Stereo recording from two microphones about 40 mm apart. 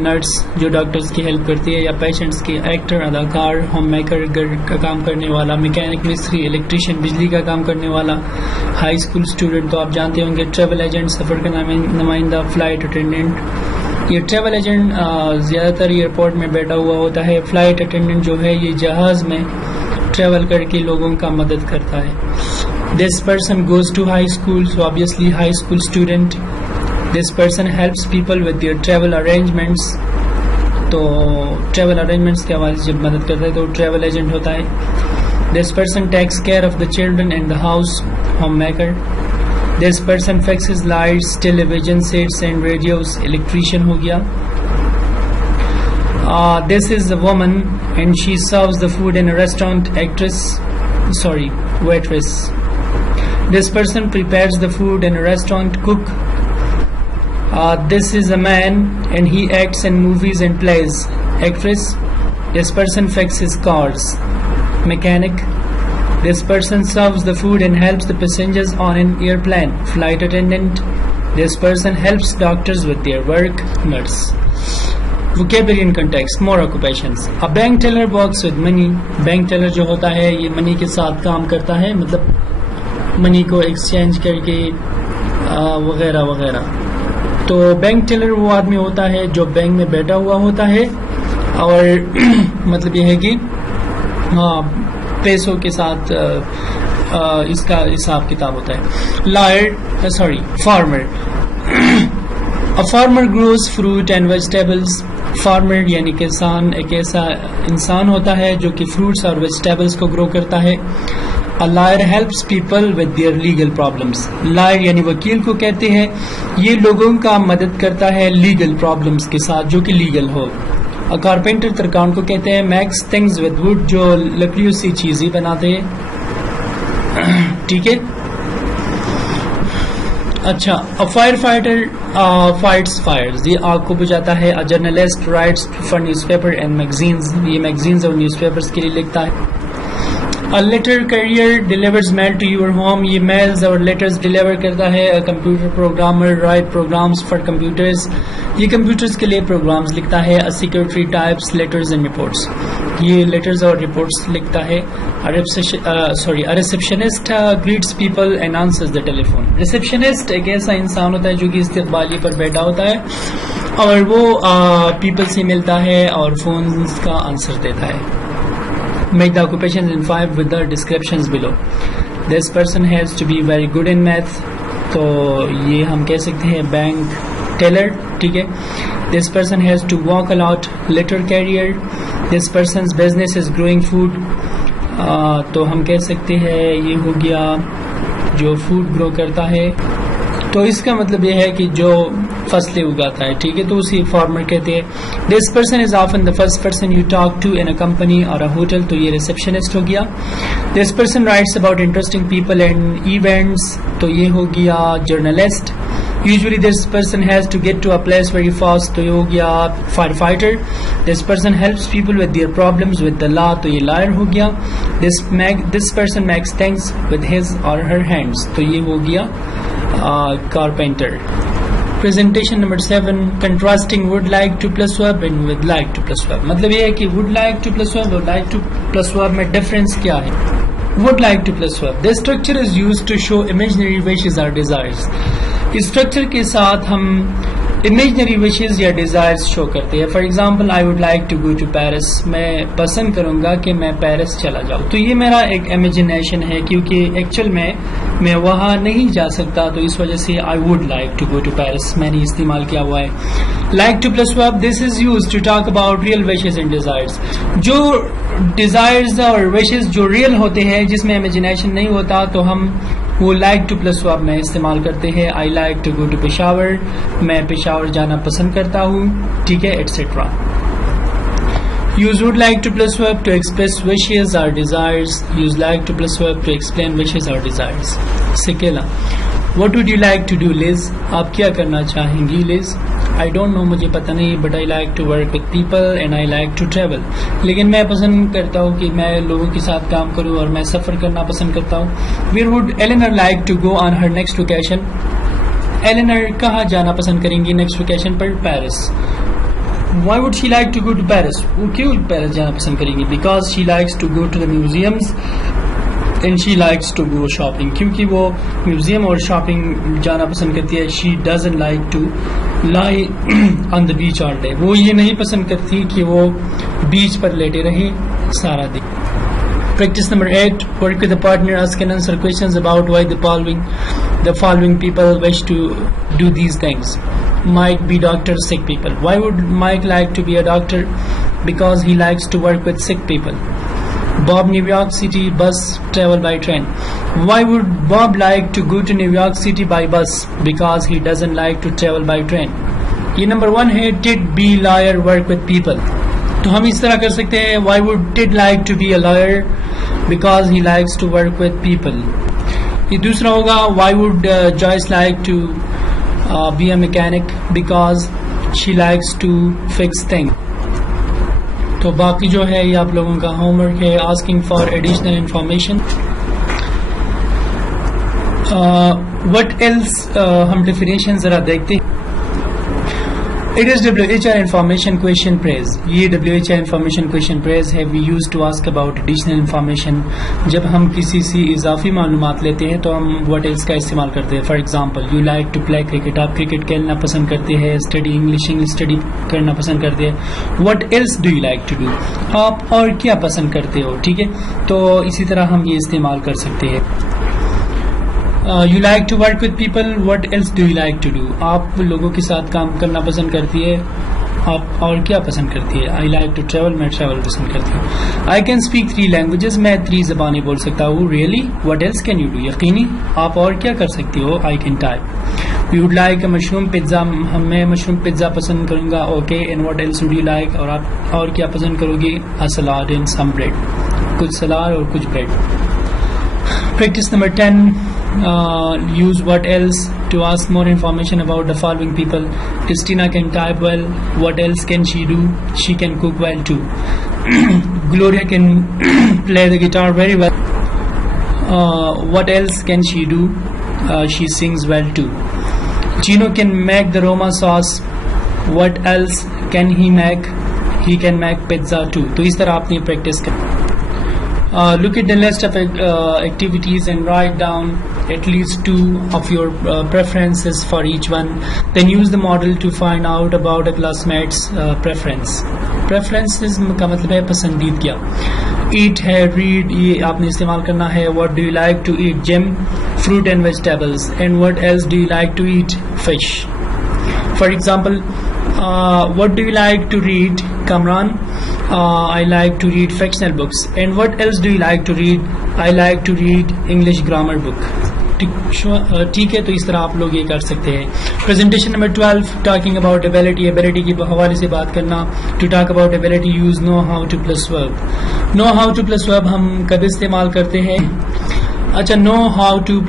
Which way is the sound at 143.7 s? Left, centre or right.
Centre.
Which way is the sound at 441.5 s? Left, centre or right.
Centre.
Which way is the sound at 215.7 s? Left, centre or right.
Centre.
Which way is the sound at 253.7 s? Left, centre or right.
Centre.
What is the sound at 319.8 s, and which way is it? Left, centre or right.
A man's voice, centre.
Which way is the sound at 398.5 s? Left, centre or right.
Centre.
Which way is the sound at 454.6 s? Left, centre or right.
Centre.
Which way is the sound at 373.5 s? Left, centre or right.
Centre.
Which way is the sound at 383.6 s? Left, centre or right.
Centre.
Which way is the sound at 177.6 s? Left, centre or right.
Centre.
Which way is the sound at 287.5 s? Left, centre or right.
Centre.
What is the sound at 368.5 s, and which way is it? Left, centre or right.
A man's voice, centre.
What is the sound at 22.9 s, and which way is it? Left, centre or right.
A man's voice, centre.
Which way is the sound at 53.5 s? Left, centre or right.
Centre.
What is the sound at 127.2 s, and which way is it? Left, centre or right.
A woman's voice, centre.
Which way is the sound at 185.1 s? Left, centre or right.
Centre.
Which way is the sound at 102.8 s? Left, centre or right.
Centre.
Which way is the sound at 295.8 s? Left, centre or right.
Centre.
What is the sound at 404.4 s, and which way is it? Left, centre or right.
A man's voice, centre.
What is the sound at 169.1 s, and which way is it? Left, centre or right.
A man's voice, centre.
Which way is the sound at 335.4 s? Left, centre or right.
Centre.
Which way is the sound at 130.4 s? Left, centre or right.
Centre.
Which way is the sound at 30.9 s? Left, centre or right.
Centre.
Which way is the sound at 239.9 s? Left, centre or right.
Centre.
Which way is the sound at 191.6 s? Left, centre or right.
Centre.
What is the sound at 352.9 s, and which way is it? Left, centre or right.
A man's voice, centre.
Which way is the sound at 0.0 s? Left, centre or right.
Centre.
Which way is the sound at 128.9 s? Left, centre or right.
Centre.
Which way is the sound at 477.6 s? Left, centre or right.
Centre.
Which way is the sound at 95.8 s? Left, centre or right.
Centre.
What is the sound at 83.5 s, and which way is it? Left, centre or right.
Speech, centre.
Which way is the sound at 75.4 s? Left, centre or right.
Centre.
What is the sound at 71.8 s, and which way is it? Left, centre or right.
Speech, centre.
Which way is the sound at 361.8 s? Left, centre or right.
Centre.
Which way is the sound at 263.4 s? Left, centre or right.
Centre.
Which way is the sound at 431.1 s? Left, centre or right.
Centre.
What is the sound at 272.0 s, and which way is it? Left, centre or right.
A man's voice, centre.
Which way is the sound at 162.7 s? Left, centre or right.
Centre.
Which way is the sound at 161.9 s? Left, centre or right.
Right.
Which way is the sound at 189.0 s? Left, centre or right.
Centre.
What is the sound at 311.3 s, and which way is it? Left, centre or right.
A man's voice, centre.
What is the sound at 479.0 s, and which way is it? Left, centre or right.
A man's voice, centre.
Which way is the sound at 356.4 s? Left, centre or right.
Centre.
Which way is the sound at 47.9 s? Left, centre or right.
Centre.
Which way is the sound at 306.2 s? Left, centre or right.
Centre.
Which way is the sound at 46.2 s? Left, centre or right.
Centre.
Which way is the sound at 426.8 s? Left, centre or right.
Centre.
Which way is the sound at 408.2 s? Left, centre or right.
Centre.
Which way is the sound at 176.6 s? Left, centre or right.
Right.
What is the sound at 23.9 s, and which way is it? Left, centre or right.
Speech, centre.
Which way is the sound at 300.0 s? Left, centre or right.
Centre.